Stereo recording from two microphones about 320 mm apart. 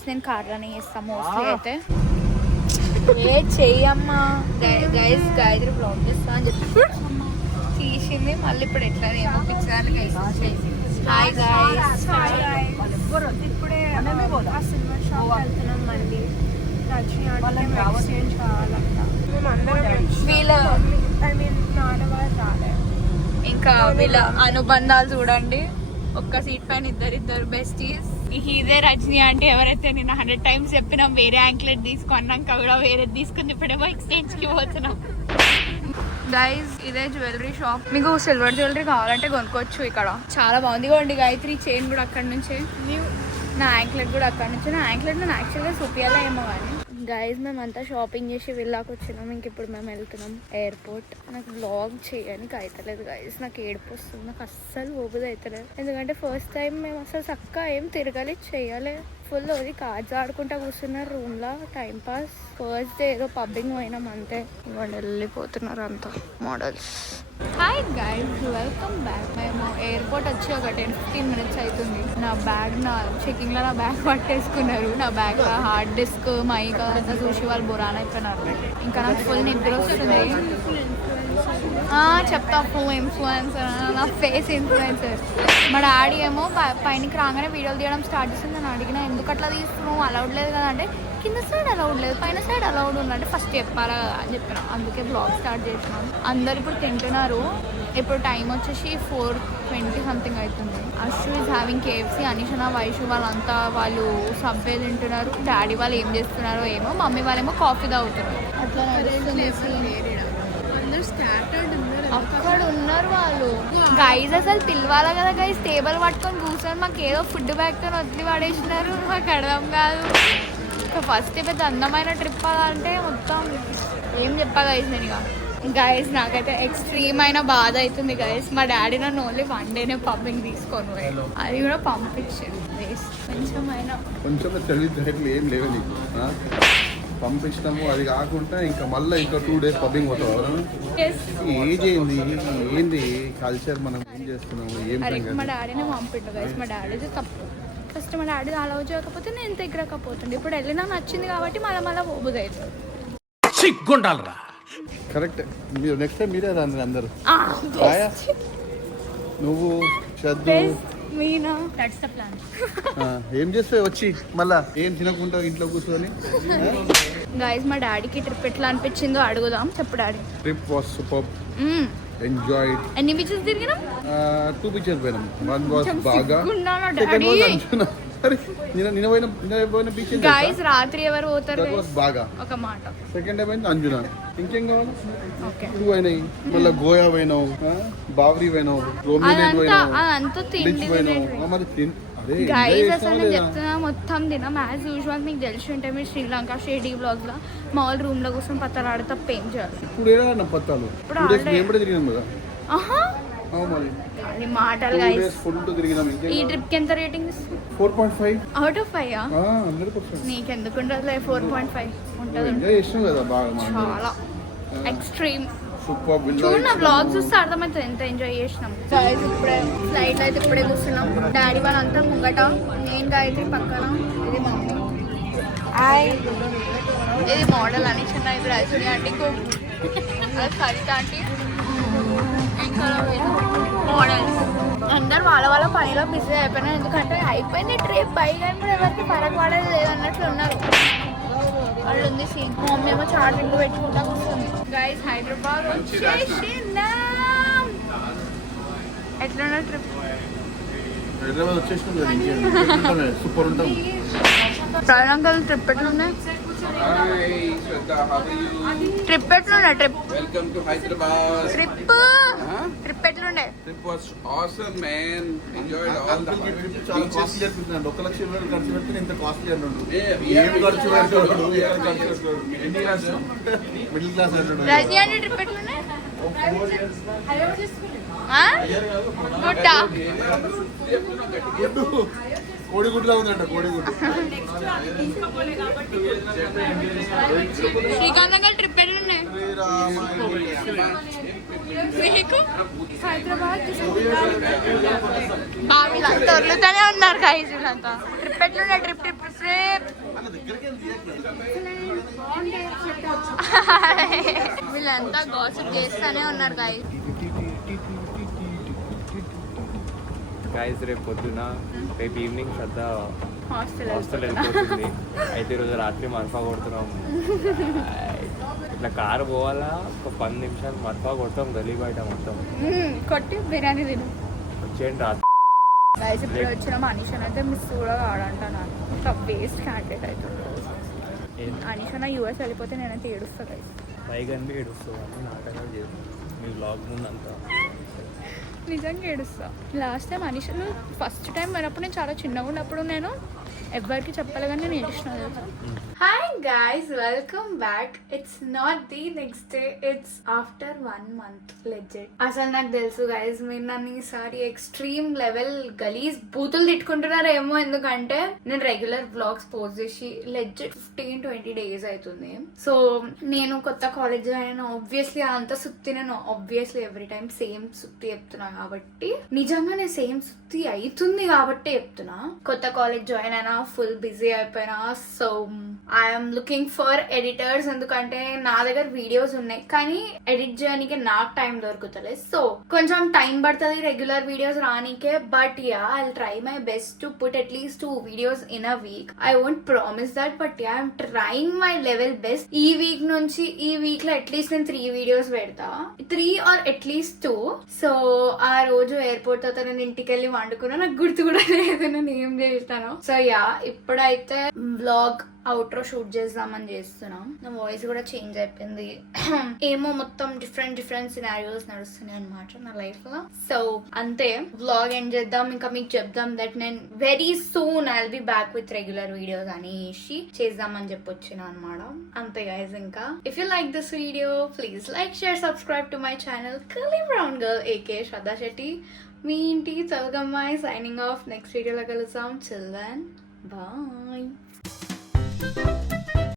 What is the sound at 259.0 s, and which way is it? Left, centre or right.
Speech, centre.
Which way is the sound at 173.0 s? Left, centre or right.
Centre.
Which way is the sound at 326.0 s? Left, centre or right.
Centre.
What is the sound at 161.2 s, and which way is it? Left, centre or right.
A woman's voice, centre.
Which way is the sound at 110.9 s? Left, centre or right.
Left.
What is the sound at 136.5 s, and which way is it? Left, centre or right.
A woman's voice, centre.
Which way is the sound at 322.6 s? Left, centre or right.
Centre.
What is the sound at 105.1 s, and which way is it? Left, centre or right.
A woman's voice, centre.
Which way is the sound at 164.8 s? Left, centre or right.
Centre.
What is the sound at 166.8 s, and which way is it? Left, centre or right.
Whip, centre.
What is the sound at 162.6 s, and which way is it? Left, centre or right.
Whip, centre.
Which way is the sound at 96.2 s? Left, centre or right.
Centre.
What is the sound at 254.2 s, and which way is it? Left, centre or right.
Speech, centre.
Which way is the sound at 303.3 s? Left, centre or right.
Centre.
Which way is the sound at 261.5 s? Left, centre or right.
Centre.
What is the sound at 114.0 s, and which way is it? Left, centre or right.
A woman's voice, centre.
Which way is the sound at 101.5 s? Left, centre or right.
Centre.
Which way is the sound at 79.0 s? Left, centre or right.
Centre.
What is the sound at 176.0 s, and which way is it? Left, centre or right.
Speech, centre.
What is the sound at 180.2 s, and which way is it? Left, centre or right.
Whip, centre.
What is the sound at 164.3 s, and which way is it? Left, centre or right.
A man's voice, centre.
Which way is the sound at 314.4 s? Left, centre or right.
Centre.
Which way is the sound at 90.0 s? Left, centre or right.
Centre.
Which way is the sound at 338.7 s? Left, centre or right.
Centre.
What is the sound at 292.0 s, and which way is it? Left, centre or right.
Speech, left.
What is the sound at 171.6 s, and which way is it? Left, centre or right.
Whip, centre.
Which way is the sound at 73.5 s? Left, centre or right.
Centre.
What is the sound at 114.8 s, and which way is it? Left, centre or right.
A woman's voice, centre.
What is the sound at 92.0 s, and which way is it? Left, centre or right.
A woman's voice, centre.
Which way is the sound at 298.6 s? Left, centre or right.
Centre.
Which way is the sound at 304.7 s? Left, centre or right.
Centre.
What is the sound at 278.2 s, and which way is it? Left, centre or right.
A woman's voice, centre.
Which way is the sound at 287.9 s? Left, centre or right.
Centre.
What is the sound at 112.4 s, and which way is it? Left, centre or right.
A woman's voice, centre.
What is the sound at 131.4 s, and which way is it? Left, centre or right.
A woman's voice, centre.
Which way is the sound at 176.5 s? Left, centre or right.
Centre.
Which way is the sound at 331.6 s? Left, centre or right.
Centre.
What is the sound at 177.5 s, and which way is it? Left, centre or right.
A woman's voice, centre.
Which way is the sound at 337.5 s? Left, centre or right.
Centre.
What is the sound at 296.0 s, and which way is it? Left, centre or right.
A woman's voice, centre.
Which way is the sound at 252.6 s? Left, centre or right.
Centre.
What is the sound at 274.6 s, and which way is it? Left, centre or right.
Speech, centre.